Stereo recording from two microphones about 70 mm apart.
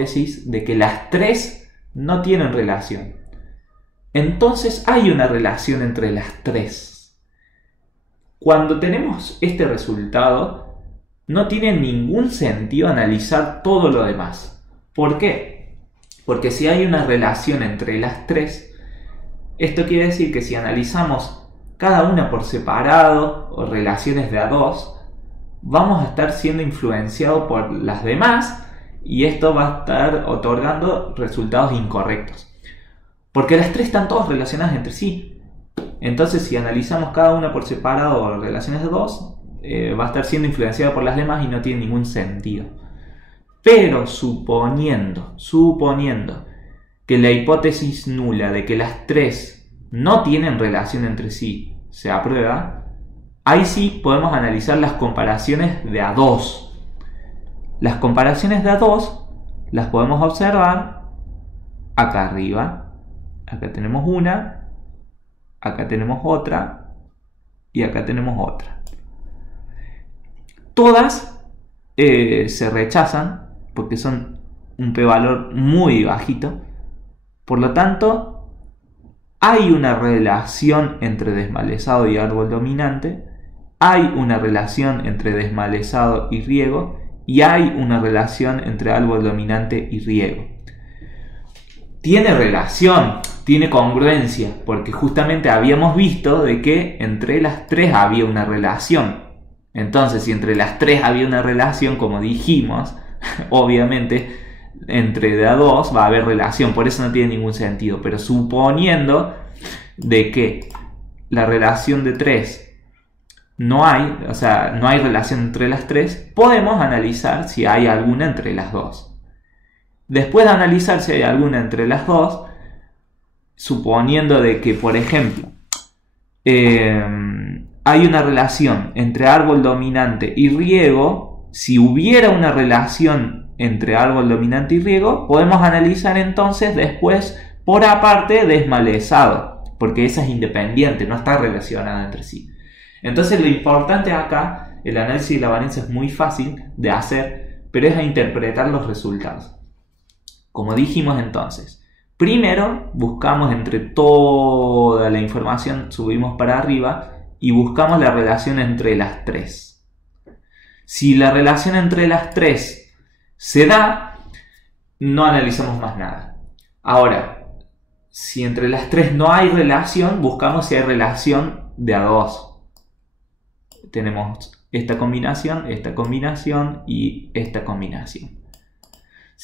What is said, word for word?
de que las tres no tienen relación. Entonces hay una relación entre las tres. Cuando tenemos este resultado, no tiene ningún sentido analizar todo lo demás. ¿Por qué? Porque si hay una relación entre las tres, esto quiere decir que si analizamos cada una por separado o relaciones de a dos, vamos a estar siendo influenciados por las demás y esto va a estar otorgando resultados incorrectos. Porque las tres están todas relacionadas entre sí. Entonces si analizamos cada una por separado o relaciones de dos, eh, va a estar siendo influenciada por las demás y no tiene ningún sentido. Pero suponiendo, suponiendo que la hipótesis nula de que las tres no tienen relación entre sí se aprueba, ahí sí podemos analizar las comparaciones de a dos. Las comparaciones de a dos las podemos observar acá arriba. Acá tenemos una, acá tenemos otra y acá tenemos otra. Todas eh, se rechazan porque son un p-valor muy bajito. Por lo tanto, hay una relación entre desmalezado y árbol dominante, hay una relación entre desmalezado y riego y hay una relación entre árbol dominante y riego. Tiene relación, tiene congruencia, porque justamente habíamos visto de que entre las tres había una relación. Entonces, si entre las tres había una relación, como dijimos, obviamente entre de a dos va a haber relación, por eso no tiene ningún sentido. Pero suponiendo de que la relación de tres no hay, o sea, no hay relación entre las tres, podemos analizar si hay alguna entre las dos. Después de analizar si hay alguna entre las dos, suponiendo de que, por ejemplo, eh, hay una relación entre árbol dominante y riego, si hubiera una relación entre árbol dominante y riego, podemos analizar entonces después por aparte desmalezado, porque esa es independiente, no está relacionada entre sí. Entonces lo importante acá, el análisis de la varianza es muy fácil de hacer, pero es a interpretar los resultados. Como dijimos entonces, primero buscamos entre toda la información, subimos para arriba y buscamos la relación entre las tres. Si la relación entre las tres se da, no analizamos más nada. Ahora, si entre las tres no hay relación, buscamos si hay relación de a dos. Tenemos esta combinación, esta combinación y esta combinación.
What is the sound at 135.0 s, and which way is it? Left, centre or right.
Speech, left.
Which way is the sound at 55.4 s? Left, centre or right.
Centre.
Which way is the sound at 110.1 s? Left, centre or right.
Left.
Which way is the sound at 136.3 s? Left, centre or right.
Centre.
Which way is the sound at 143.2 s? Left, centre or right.
Centre.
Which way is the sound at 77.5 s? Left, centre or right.
Left.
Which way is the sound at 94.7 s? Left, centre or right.
Left.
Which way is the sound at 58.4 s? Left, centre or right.
Centre.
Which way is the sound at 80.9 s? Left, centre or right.
Left.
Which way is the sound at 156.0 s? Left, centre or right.
Left.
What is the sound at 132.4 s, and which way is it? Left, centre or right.
Speech, left.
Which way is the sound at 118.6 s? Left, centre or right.
Centre.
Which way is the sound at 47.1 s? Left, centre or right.
Left.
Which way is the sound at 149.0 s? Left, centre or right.
Left.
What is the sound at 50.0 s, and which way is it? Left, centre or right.
Speech, left.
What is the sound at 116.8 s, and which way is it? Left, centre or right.
Speech, left.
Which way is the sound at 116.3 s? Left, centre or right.
Left.